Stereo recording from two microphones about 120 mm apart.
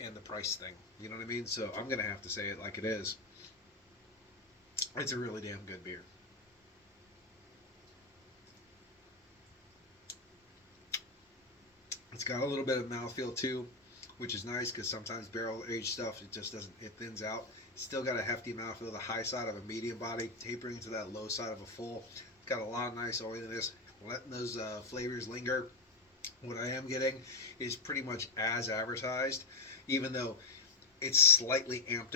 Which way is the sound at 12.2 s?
25° left (ahead or behind).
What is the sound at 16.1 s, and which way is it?
Speech, 25° left (ahead or behind).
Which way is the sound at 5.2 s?
25° left (ahead or behind).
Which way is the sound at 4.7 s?
25° left (ahead or behind).